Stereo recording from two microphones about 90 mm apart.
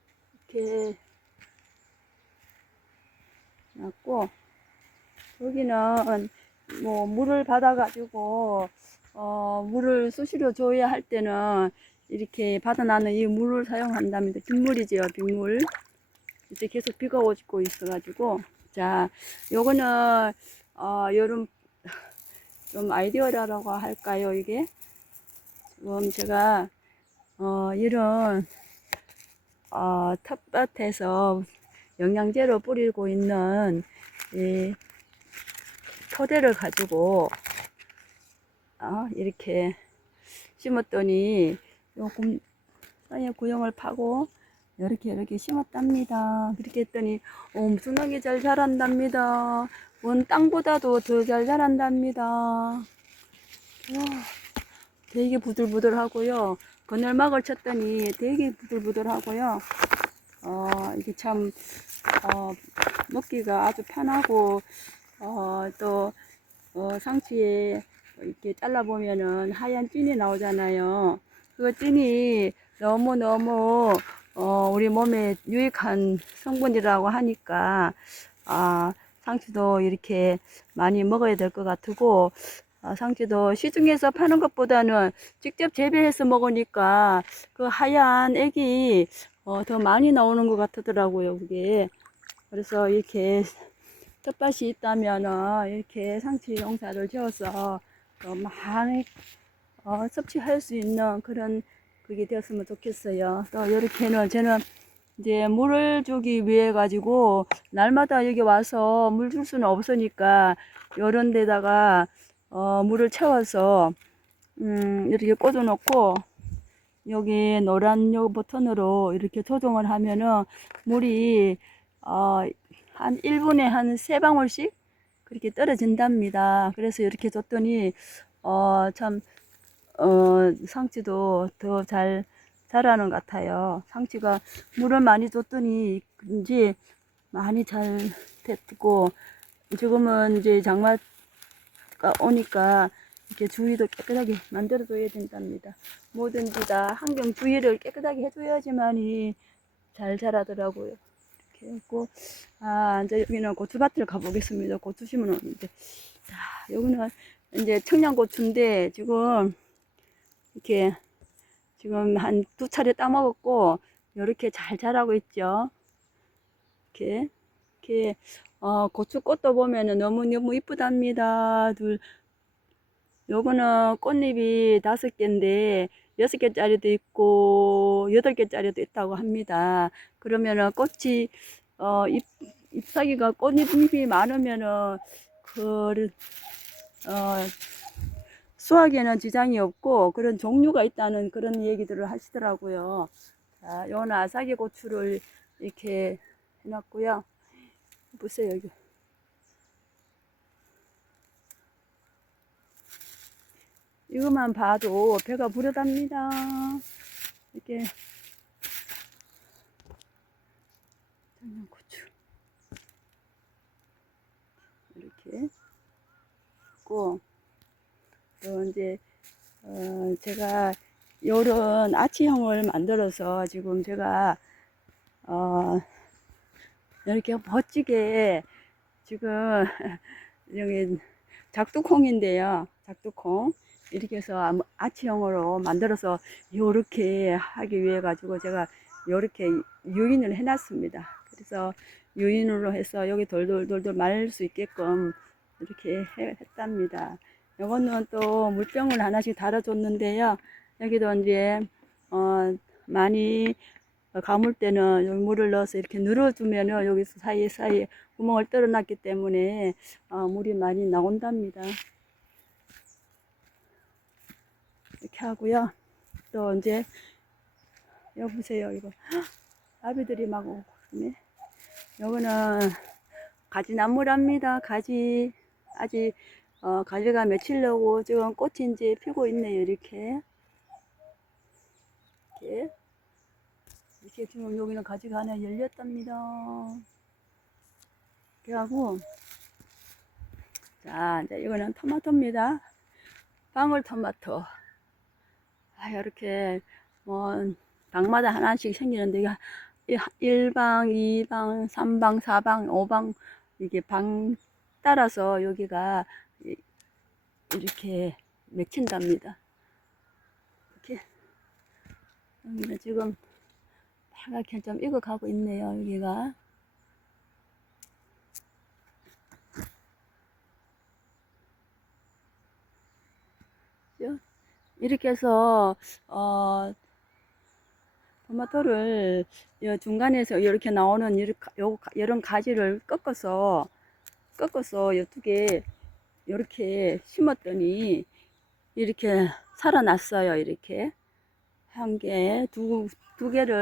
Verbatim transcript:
이렇게 놨고, 여기는 뭐 물을 받아가지고 어 물을 수시로 줘야 할 때는 이렇게 받아놨는 이 물을 사용한답니다. 빗물이지요, 빗물. 이제 계속 비가 오고 있어가지고. 자, 요거는 어 여름 좀 아이디어라고 할까요, 이게? 지금 제가 어 이런 어 텃밭에서 영양제로 뿌리고 있는 이 토대를 가지고 어 이렇게 심었더니 요금 사이에 구형을 파고 이렇게 이렇게 심었답니다. 그렇게 했더니 엄청나게 잘 자란답니다. 원 땅보다도 더 잘 자란답니다. 와, 되게 부들부들하고요. 그늘막을 쳤더니 되게 부들부들하고요. 어, 이게 참, 어, 먹기가 아주 편하고, 어, 또, 어, 상추에 이렇게 잘라보면은 하얀 찐이 나오잖아요. 그 찐이 너무너무, 어, 우리 몸에 유익한 성분이라고 하니까, 아, 상추도 이렇게 많이 먹어야 될 것 같고, 아, 상추도 시중에서 파는 것보다는 직접 재배해서 먹으니까 그 하얀 액이 어, 더 많이 나오는 것 같더라고요, 그게. 그래서 이렇게 텃밭이 있다면은 이렇게 상추 농사를 지어서 더 많이 어, 섭취할 수 있는 그런 그게 되었으면 좋겠어요. 또 이렇게는 저는 이제 물을 주기 위해 가지고 날마다 여기 와서 물 줄 수는 없으니까 이런 데다가 어, 물을 채워서 음, 이렇게 꽂아 놓고 여기 노란 요 버튼으로 이렇게 조정을 하면은 물이 어, 한 일 분에 한 세 방울씩 그렇게 떨어진답니다. 그래서 이렇게 줬더니 어, 참 어, 상추도 더 잘 자라는 것 같아요. 상추가 물을 많이 줬더니 이제 많이 잘 됐고, 지금은 이제 장마가 오니까 이렇게 주위도 깨끗하게 만들어 줘야 된답니다. 뭐든지 다 환경 주위를 깨끗하게 해줘야지만이 잘 자라더라고요. 이렇게 했고, 아, 이제 여기는 고추밭을 가보겠습니다. 고추 심어 놓는데, 자, 여기는 이제 청양고추인데, 지금 이렇게 지금 한 두 차례 따먹었고, 이렇게 잘 자라고 있죠. 이렇게, 이렇게, 어, 고추꽃도 보면은 너무너무 이쁘답니다. 둘, 요거는 꽃잎이 다섯 개인데 여섯 개짜리도 있고 여덟 개짜리도 있다고 합니다. 그러면은 꽃이 어 잎, 잎사귀가 꽃잎이 많으면은 그 어 수확에는 지장이 없고 그런 종류가 있다는 그런 얘기들을 하시더라고요. 자, 요거는 아삭이 고추를 이렇게 해놨고요. 보세요, 여기. 이것만 봐도 배가 부르답니다. 이렇게 청양고추 이렇게 있고, 또 이제 어 제가 요런 아치형을 만들어서 지금 제가 어 이렇게 멋지게 지금 여기 작두콩인데요. 작두콩 이렇게 해서 아치형으로 만들어서 요렇게 하기 위해 가지고 제가 요렇게 유인을 해 놨습니다. 그래서 유인으로 해서 여기 돌돌돌돌 말릴 수 있게끔 이렇게 했답니다. 요거는 또 물병을 하나씩 달아줬는데요. 여기도 이제 어 많이 가물 때는 여기 물을 넣어서 이렇게 눌러주면은 여기 사이사이에 구멍을 뚫어놨기 때문에 어 물이 많이 나온답니다. 이렇게 하고요. 또 이제 여기 보세요. 이거 나비들이 막 오고 있네. 요거는 가지나무랍니다. 가지 아직 어 가지가 맺히려고 지금 꽃이 이제 피고 있네요. 이렇게 이렇게 이렇게 지금 여기는 가지가 하나 열렸답니다. 이렇게 하고, 자 이제 이거는 토마토입니다. 방울토마토. 아, 이렇게 뭐 방마다 하나씩 생기는데 일 방, 이 방, 삼 방, 사 방, 오 방 이게 방 따라서 여기가 이렇게 맺힌답니다. 이렇게 여기는 지금 파랗게 좀 익어가고 있네요. 여기가 이렇게 해서 어 토마토를 중간에서 이렇게 나오는 이런 가지를 꺾어서 꺾어서 이쪽에 이렇게 심었더니 이렇게 살아났어요. 이렇게 한 개, 두, 두 개를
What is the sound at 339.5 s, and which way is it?
A woman's voice, 45° left (ahead or behind).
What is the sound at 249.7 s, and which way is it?
Speech, 40° left (ahead or behind).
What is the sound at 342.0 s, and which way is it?
A woman's voice, 50° left (ahead or behind).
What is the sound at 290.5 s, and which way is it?
Speech, 20° left (ahead or behind).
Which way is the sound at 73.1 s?
5° left (ahead or behind).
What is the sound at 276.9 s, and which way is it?
Speech, 10° left (ahead or behind).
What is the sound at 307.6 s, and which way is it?
Speech, 75° right (ahead or behind).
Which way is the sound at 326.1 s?
80° left.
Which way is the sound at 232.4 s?
35° left (ahead or behind).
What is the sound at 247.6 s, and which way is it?
Speech, 25° left (ahead or behind).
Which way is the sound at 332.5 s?
20° left (ahead or behind).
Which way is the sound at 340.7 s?
30° left (ahead or behind).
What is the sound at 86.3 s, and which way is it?
Speech, 35° left (ahead or behind).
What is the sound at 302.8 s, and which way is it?
Speech, 20° right (ahead or behind).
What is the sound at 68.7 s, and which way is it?
Speech, 50° right (ahead or behind).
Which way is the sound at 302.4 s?
5° right (ahead or behind).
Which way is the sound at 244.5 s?
5° left (ahead or behind).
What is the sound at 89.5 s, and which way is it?
Speech, 85° left.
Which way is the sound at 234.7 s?
25° right (ahead or behind).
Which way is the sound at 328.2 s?
25° left (ahead or behind).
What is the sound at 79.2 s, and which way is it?
Speech, centre (ahead or behind).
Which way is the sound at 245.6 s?
15° left (ahead or behind).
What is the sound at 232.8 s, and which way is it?
Speech, 20° left (ahead or behind).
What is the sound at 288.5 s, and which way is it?
Speech, 35° right (ahead or behind).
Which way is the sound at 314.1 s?
10° left (ahead or behind).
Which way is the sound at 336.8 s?
35° left (ahead or behind).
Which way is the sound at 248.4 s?
35° left (ahead or behind).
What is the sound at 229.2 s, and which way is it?
Speech, 10° left (ahead or behind).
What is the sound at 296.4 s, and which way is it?
Speech, 15° left (ahead or behind).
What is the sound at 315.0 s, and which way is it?
Speech, 25° left (ahead or behind).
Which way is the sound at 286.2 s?
45° right (ahead or behind).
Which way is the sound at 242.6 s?
15° left (ahead or behind).